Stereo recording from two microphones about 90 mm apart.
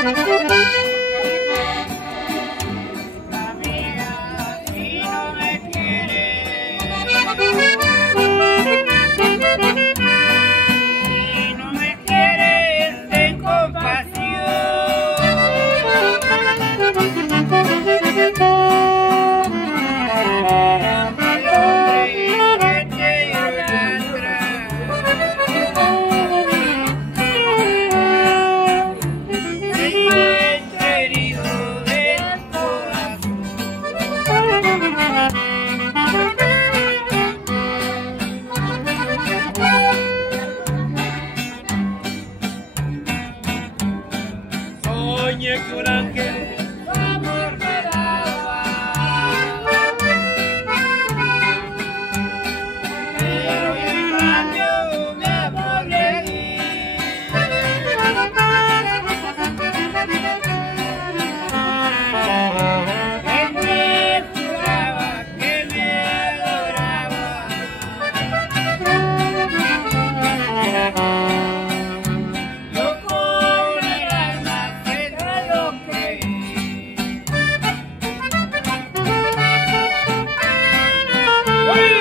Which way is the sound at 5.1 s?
15° left (ahead or behind).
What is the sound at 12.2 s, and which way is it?
Music, 20° left (ahead or behind).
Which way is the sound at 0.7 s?
15° right (ahead or behind).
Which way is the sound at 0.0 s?
15° right (ahead or behind).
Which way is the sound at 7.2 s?
5° right (ahead or behind).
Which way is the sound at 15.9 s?
50° right (ahead or behind).